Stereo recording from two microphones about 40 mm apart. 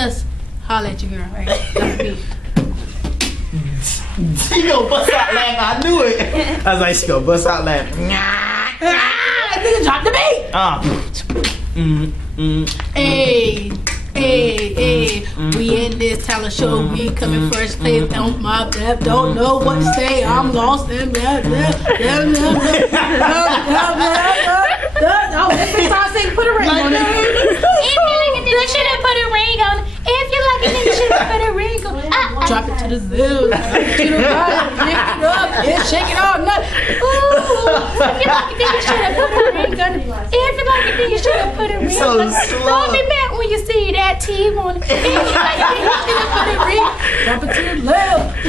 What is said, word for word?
Just holler at your girl, right? She gonna bust out laughing. I knew it. I was like, she gonna bust out laughing. Nigga, drop the beat. Ah. Mm, mm, hey, hey, hey. Mm, we in this talent show. Mm, we coming mm, first place. Mm, on my left. Don't know what to say. I'm lost and blah, blah, blah, blah, blah, blah, blah. Oh, this is how I say put a ring on it. If you like a nigga, should have put a ring on. If you like a nigga, should have put a ring on. Ah, drop it to the zoo. Drop it to the right. Pick it up. Yeah, shake it all night. Ooh. If you like a nigga, should have put a ring on. If you like a nigga, should have put a ring so on. Don't be mad when you see that T on it. If you like a nigga, should have put a ring. Drop it to the left.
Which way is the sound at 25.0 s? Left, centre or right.
Right.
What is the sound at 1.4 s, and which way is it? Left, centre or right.
Speech, left.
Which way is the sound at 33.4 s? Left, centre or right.
Left.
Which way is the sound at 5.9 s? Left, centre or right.
Left.